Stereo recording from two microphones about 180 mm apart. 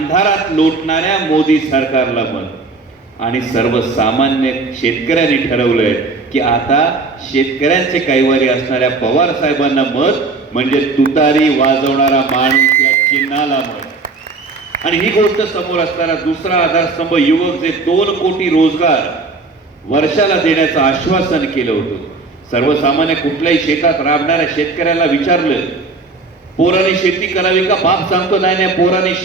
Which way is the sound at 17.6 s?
40° left (ahead or behind).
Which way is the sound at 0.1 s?
40° left (ahead or behind).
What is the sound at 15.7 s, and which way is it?
A man's voice, 40° left (ahead or behind).